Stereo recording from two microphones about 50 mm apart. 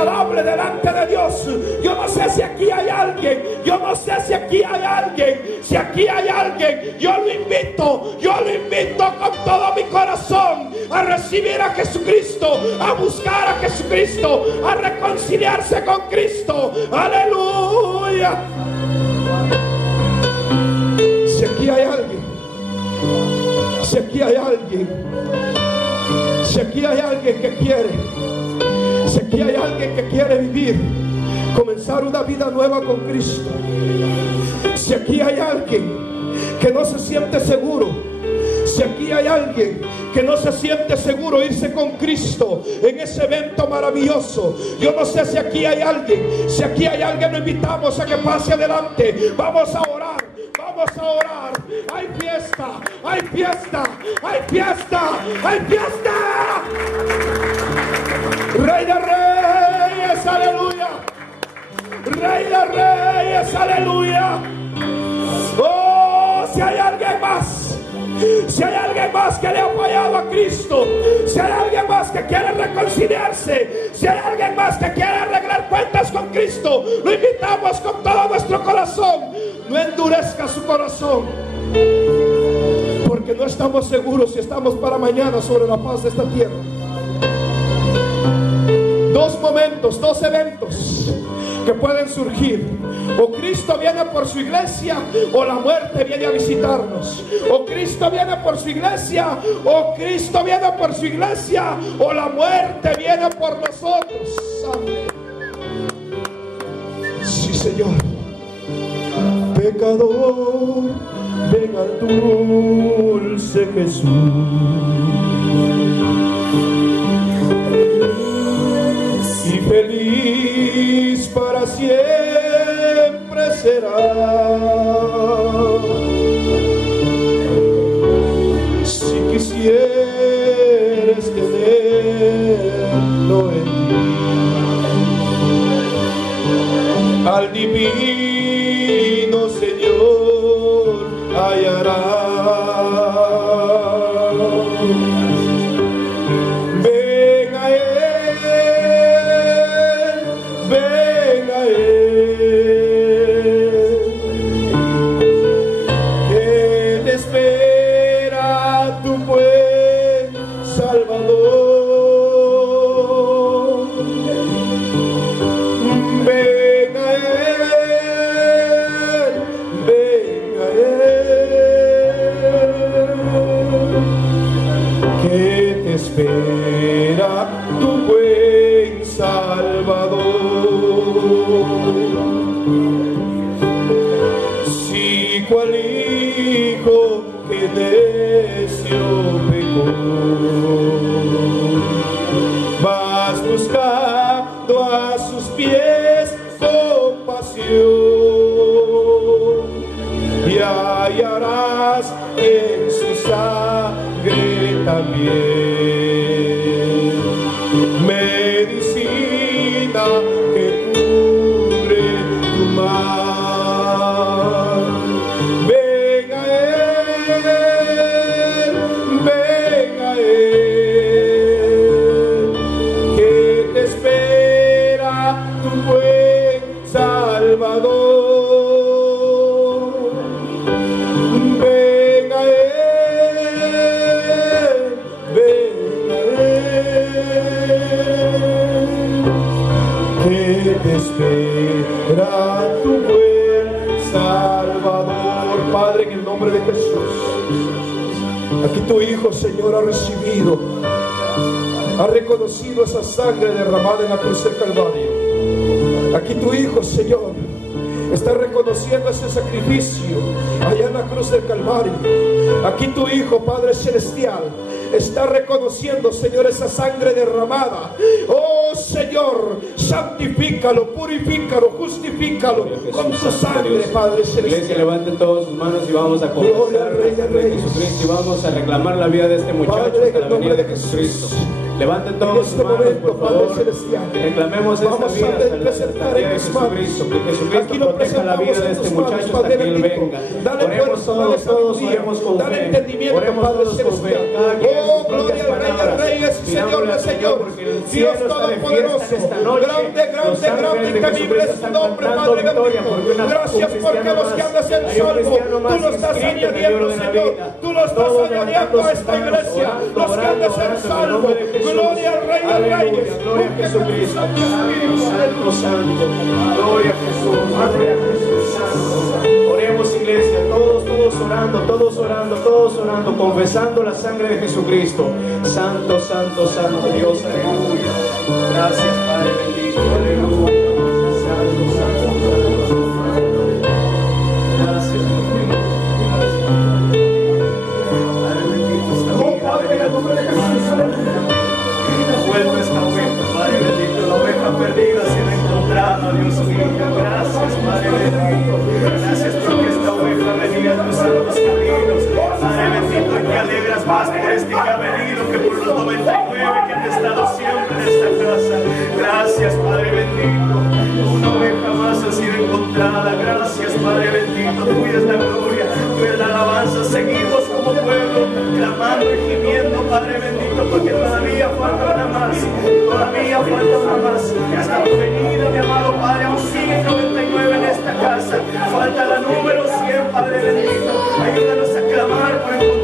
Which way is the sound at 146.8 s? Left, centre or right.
Left.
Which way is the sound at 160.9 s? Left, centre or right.
Left.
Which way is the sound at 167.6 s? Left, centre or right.
Left.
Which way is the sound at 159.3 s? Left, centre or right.
Left.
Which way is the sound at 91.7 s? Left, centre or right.
Left.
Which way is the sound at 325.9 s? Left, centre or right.
Left.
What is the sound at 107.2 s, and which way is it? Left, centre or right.
Music, left.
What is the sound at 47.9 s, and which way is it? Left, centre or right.
Speech, centre.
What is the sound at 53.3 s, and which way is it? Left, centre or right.
Speech, left.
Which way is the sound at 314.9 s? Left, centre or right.
Left.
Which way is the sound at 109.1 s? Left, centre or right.
Centre.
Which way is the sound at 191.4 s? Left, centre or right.
Left.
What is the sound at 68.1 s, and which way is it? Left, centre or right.
Music, left.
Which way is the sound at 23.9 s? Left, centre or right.
Left.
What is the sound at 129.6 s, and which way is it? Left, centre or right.
Music, centre.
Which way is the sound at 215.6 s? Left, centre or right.
Left.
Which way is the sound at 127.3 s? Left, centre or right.
Left.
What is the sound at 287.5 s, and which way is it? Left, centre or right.
A man's voice, left.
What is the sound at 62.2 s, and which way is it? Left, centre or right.
Speech, left.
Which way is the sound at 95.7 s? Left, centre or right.
Left.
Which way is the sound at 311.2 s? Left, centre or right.
Left.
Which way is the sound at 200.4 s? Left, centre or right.
Left.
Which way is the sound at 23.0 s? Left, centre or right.
Left.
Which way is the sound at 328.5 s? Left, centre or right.
Left.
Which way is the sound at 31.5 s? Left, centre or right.
Left.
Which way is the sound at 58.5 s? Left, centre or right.
Left.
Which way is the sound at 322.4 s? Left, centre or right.
Left.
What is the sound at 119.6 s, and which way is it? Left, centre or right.
Music, left.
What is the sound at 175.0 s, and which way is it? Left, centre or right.
Music, left.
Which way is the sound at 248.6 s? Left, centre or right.
Left.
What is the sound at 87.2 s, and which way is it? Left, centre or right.
Music, left.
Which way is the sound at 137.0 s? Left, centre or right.
Centre.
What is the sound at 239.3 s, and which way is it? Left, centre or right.
Music, left.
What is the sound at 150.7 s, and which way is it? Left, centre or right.
Singing, left.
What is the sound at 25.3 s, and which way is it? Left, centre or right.
Music, left.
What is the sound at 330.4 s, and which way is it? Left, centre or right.
Music, left.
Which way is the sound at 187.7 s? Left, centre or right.
Left.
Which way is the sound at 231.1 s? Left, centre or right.
Left.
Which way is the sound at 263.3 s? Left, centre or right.
Left.